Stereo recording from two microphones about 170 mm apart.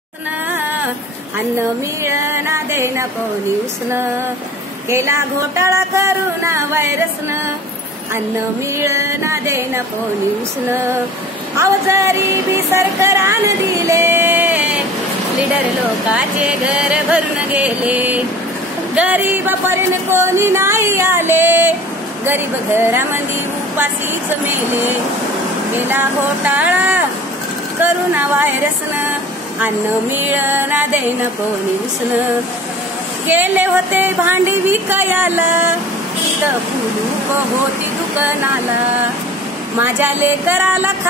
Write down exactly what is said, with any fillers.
अन्न मिळना देना कोणी उसन केला घोटाळा करून व्हायरसन अन्न मिळना देना कोणी उसन अवजारी बी सरकारान दिले लीडर लोकाचे घर भरून गेले गरीब पर्यंत कोणी नाही आले गरीब घरामध्ये उपाशीच मेले केला घोटाळा करून व्हायरसन अन्न मिळना देना कोणी उसन गेले होते भांडी विकायला तिथं फुलूक होती दुकानाला माझ्या लेकराला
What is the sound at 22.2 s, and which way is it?
Speech, 15° right (ahead or behind).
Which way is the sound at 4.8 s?
15° right (ahead or behind).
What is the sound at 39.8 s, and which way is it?
Speech, 10° right (ahead or behind).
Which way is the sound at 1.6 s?
15° right (ahead or behind).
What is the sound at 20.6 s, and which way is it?
Female singing, 15° right (ahead or behind).